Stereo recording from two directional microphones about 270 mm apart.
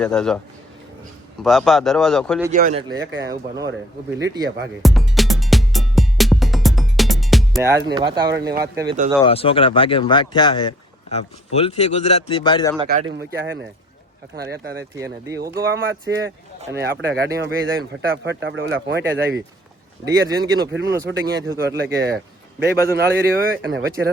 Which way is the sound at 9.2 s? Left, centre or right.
Left.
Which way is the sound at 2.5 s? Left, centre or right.
Right.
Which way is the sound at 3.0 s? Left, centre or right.
Right.